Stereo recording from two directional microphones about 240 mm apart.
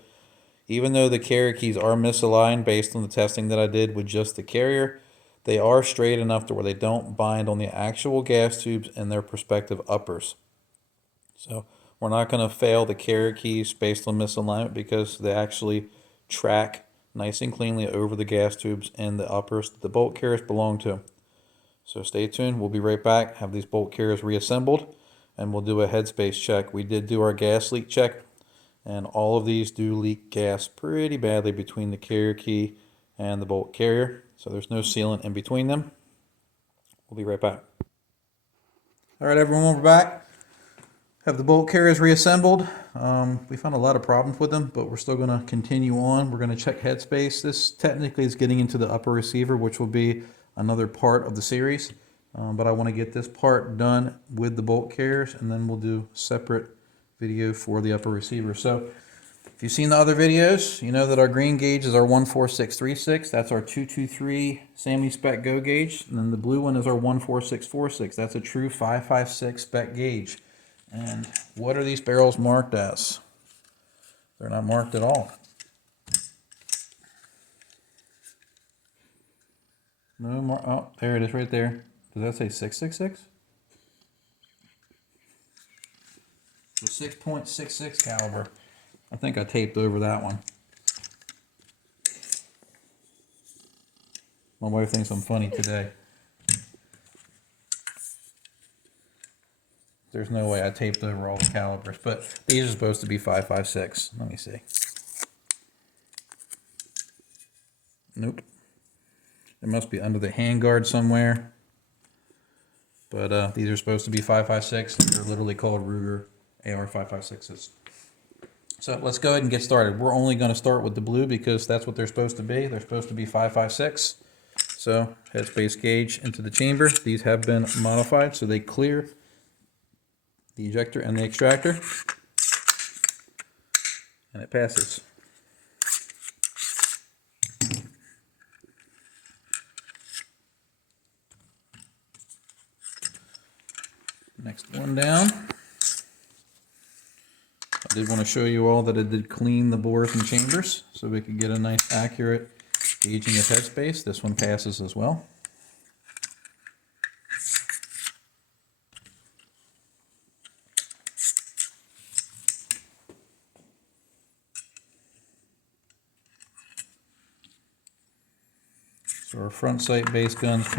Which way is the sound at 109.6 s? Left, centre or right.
Left.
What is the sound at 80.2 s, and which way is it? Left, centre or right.
Speech, left.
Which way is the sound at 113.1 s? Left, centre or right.
Left.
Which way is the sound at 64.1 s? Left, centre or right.
Left.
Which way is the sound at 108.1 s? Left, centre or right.
Left.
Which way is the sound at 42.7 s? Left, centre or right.
Left.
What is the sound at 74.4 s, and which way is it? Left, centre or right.
Speech, left.